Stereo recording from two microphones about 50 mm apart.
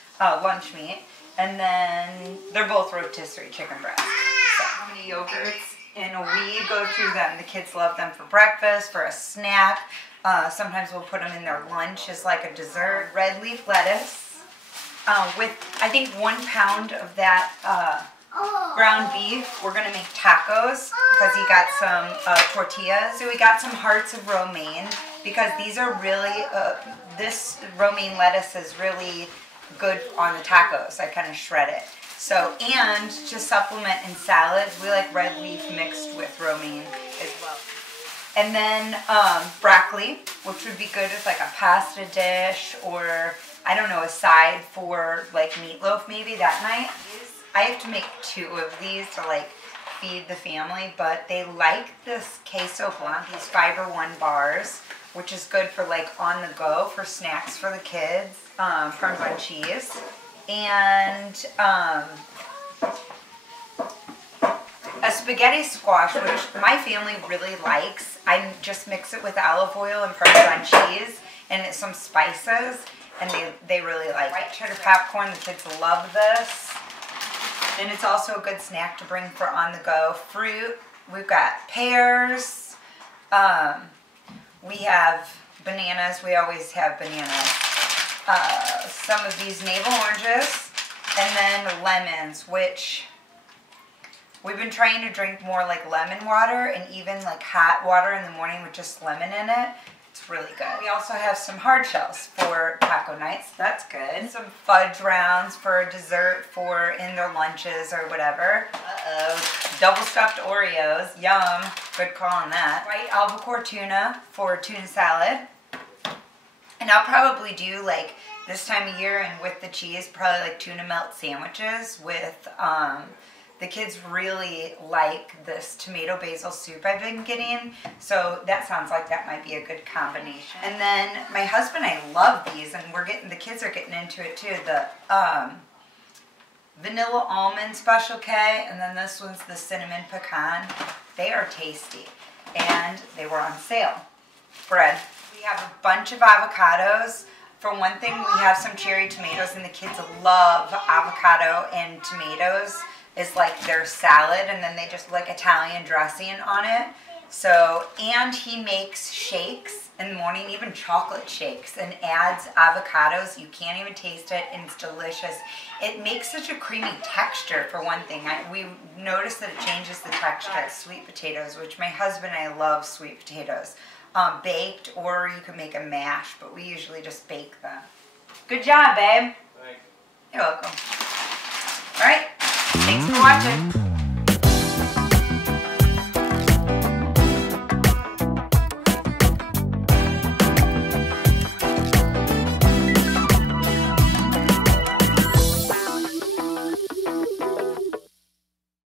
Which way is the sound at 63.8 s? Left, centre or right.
Left.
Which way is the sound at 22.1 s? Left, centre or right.
Centre.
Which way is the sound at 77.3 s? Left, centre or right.
Left.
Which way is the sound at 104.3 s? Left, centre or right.
Centre.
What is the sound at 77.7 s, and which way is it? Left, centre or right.
Speech, centre.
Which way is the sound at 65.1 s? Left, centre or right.
Centre.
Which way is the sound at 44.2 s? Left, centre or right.
Centre.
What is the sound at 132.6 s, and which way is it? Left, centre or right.
Speech, centre.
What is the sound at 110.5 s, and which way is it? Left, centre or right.
Speech, centre.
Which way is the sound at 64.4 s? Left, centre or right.
Centre.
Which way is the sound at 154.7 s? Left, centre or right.
Centre.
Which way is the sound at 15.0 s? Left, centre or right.
Centre.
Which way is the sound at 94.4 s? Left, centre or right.
Centre.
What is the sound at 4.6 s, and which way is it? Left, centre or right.
A child's voice, centre.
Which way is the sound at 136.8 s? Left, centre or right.
Centre.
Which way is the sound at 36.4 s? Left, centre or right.
Centre.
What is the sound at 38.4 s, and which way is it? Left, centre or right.
Speech, centre.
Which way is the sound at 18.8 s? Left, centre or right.
Centre.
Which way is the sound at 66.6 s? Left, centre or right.
Centre.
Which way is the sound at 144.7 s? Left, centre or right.
Centre.